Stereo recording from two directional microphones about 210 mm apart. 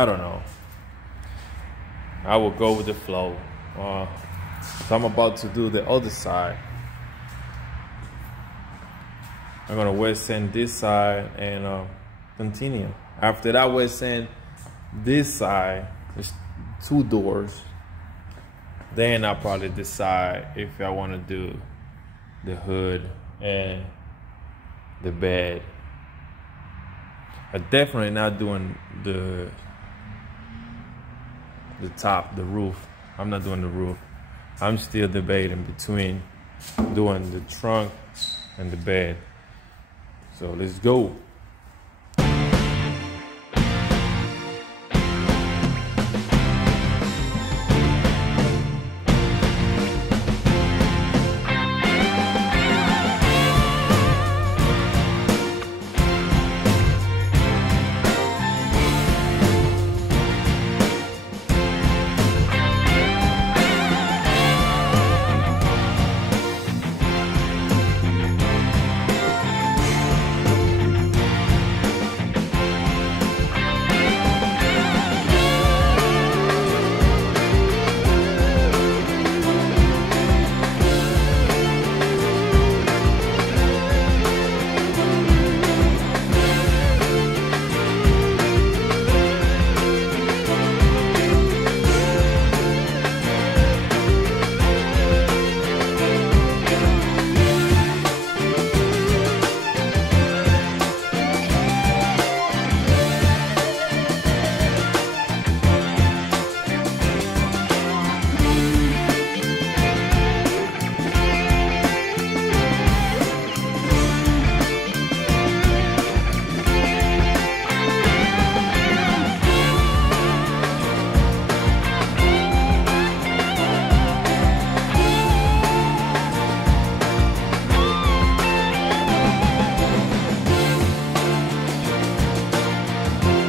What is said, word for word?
I don't know. I will go with the flow. Uh, so I'm about to do the other side. I'm gonna wet sand this side and uh, continue. After that, wet sand this side. There's two doors. Then I'll probably decide if I want to do the hood and the bed. I'm definitely not doing the the top, the roof. I'm not doing the roof. I'm still debating between doing the trunk and the bed. So let's go.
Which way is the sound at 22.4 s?
10° left (ahead or behind).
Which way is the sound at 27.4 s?
10° left (ahead or behind).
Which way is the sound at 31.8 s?
15° left (ahead or behind).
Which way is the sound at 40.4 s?
15° left (ahead or behind).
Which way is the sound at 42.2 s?
Centre (ahead or behind).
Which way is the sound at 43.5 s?
Centre (ahead or behind).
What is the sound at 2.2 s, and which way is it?
Speech, 5° left (ahead or behind).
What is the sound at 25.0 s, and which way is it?
Speech, 5° left (ahead or behind).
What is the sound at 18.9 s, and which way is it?
Speech, 10° left (ahead or behind).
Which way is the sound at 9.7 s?
10° left (ahead or behind).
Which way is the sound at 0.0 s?
15° left (ahead or behind).